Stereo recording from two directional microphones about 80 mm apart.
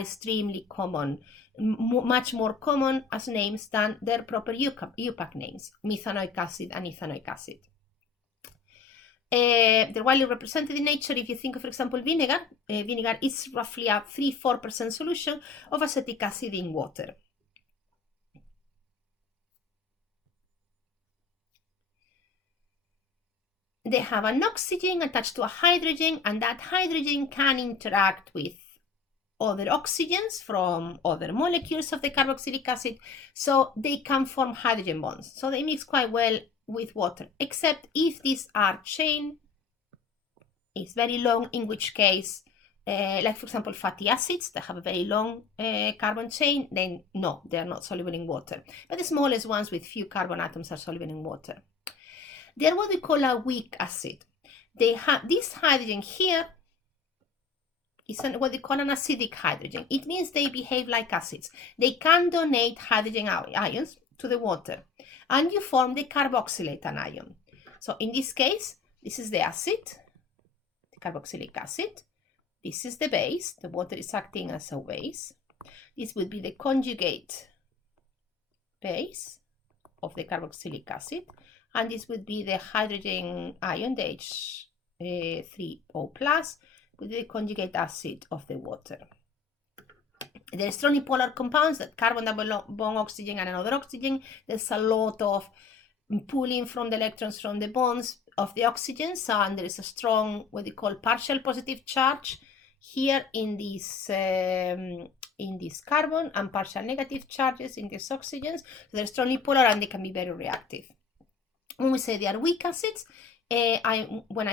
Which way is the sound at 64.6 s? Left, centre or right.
Left.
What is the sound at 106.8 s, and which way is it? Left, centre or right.
Speech, centre.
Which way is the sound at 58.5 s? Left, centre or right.
Left.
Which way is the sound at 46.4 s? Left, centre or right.
Left.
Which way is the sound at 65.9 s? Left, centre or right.
Left.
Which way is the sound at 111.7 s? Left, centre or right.
Centre.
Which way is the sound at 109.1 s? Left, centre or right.
Left.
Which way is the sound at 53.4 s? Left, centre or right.
Left.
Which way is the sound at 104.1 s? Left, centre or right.
Left.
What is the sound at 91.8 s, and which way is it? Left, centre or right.
Speech, left.